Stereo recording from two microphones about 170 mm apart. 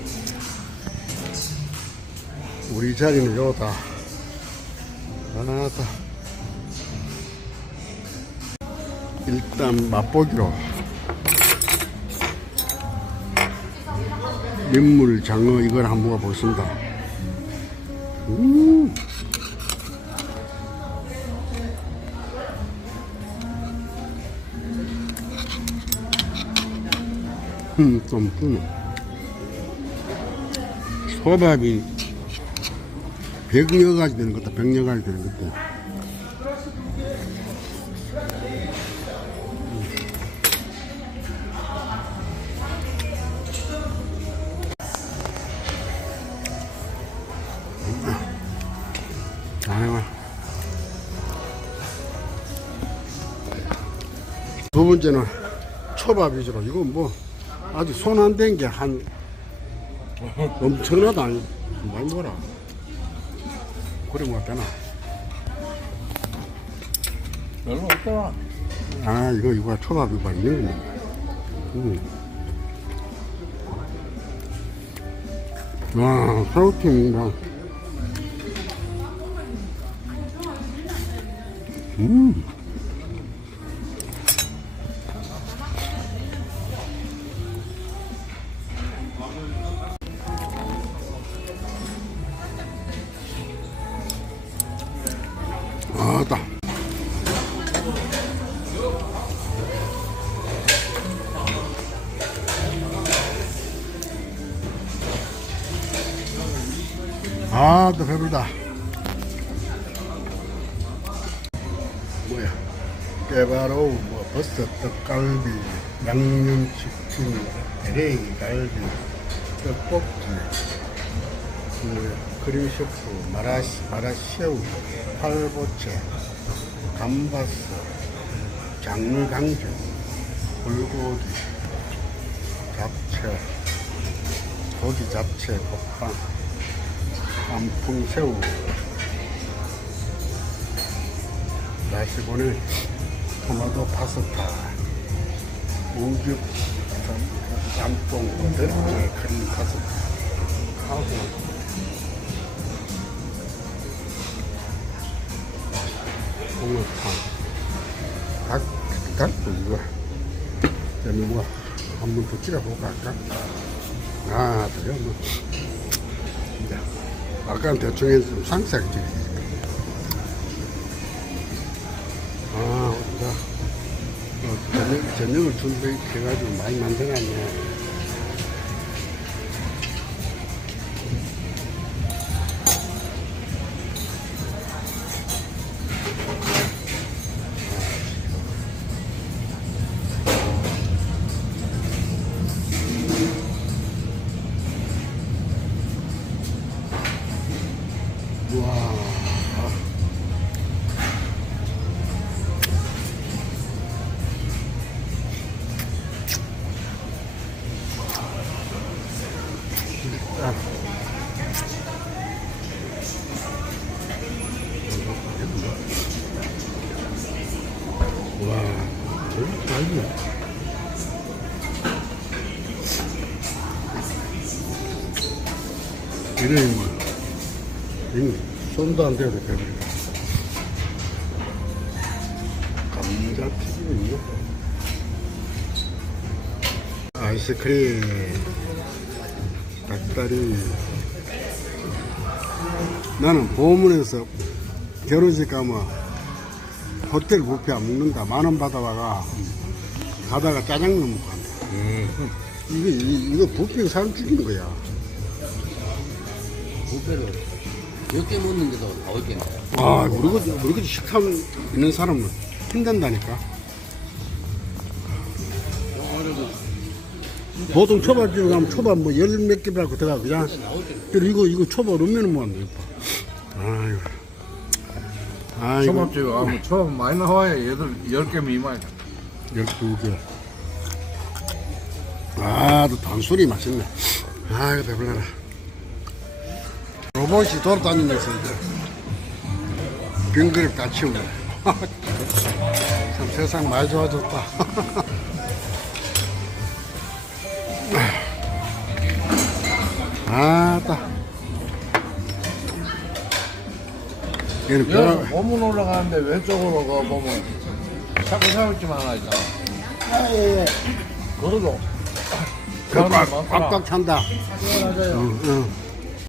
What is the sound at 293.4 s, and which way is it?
Speech, centre (ahead or behind).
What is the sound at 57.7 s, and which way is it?
A man's voice, 15° left (ahead or behind).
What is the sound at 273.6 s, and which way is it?
Speech, 5° left (ahead or behind).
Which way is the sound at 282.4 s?
5° right (ahead or behind).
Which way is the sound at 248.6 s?
20° left (ahead or behind).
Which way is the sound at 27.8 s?
Centre (ahead or behind).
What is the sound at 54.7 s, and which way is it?
Speech, 5° left (ahead or behind).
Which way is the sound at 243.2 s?
15° left (ahead or behind).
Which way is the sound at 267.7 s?
10° left (ahead or behind).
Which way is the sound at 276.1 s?
15° right (ahead or behind).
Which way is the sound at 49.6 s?
5° left (ahead or behind).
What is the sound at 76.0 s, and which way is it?
Speech, centre (ahead or behind).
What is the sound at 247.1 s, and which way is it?
Speech, 20° left (ahead or behind).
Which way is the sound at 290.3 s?
5° left (ahead or behind).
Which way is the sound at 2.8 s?
5° left (ahead or behind).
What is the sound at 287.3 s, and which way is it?
Speech, centre (ahead or behind).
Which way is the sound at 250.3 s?
10° left (ahead or behind).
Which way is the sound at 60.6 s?
10° left (ahead or behind).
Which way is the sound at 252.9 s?
15° left (ahead or behind).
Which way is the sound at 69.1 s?
Centre (ahead or behind).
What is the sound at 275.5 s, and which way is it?
Speech, centre (ahead or behind).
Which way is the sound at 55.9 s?
Centre (ahead or behind).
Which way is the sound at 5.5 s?
10° left (ahead or behind).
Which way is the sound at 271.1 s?
10° left (ahead or behind).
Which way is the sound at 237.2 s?
5° left (ahead or behind).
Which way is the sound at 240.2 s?
10° left (ahead or behind).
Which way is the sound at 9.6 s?
5° left (ahead or behind).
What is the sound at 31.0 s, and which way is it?
Speech, centre (ahead or behind).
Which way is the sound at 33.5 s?
Centre (ahead or behind).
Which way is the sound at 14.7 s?
Centre (ahead or behind).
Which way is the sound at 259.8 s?
5° left (ahead or behind).